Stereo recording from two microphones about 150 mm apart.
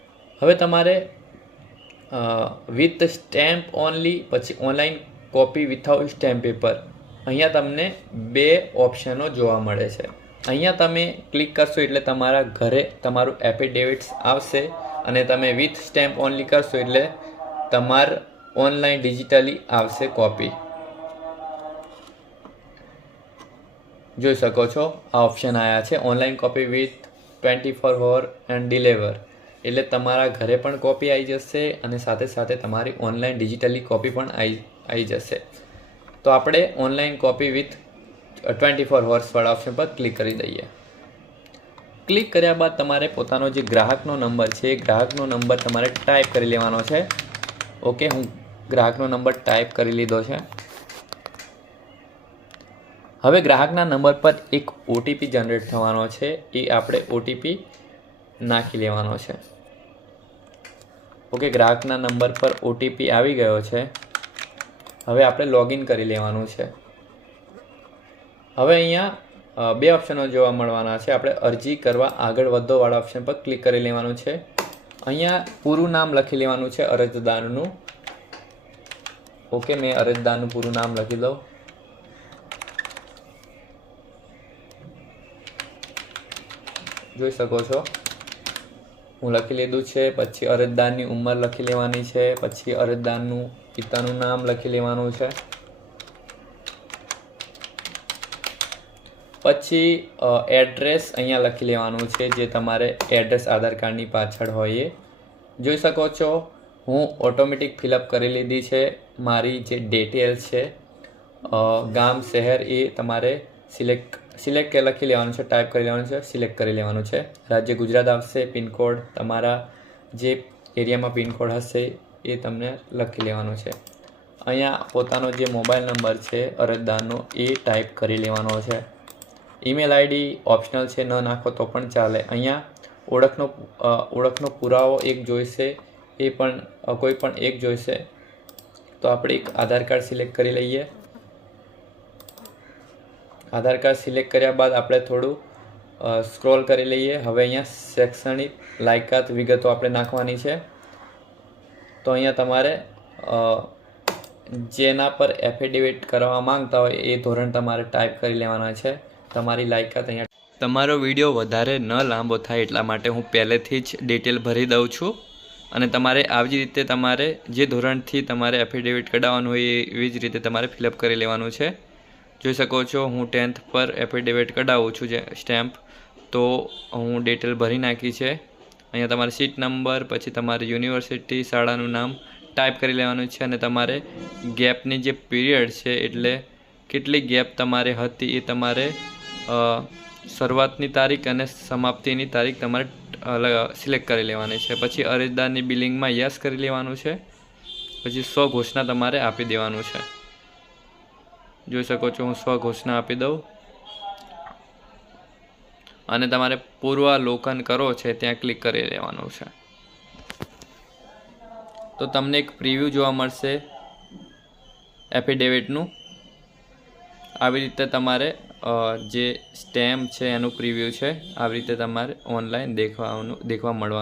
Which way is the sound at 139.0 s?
45° left (ahead or behind).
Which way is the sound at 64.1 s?
90° right.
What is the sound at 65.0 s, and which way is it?
Speech, 45° left (ahead or behind).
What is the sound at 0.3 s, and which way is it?
Speech, 50° left (ahead or behind).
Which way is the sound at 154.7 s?
50° left (ahead or behind).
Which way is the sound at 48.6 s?
45° left (ahead or behind).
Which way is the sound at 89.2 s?
45° left (ahead or behind).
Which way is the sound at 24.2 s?
45° left (ahead or behind).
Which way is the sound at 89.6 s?
45° left (ahead or behind).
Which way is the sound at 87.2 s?
25° left (ahead or behind).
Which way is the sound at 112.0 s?
45° left (ahead or behind).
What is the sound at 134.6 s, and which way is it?
Speech, 45° left (ahead or behind).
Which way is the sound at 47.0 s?
85° right.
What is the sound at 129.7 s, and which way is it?
Speech, 40° left (ahead or behind).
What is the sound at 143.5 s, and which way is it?
Speech, 45° left (ahead or behind).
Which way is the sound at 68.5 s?
50° left (ahead or behind).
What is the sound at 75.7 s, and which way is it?
Speech, 25° left (ahead or behind).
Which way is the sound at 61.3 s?
45° left (ahead or behind).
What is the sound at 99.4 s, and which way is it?
Speech, 45° left (ahead or behind).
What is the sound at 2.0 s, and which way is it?
Speech, 55° left (ahead or behind).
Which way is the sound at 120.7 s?
50° left (ahead or behind).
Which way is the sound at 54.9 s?
45° left (ahead or behind).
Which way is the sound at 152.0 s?
45° left (ahead or behind).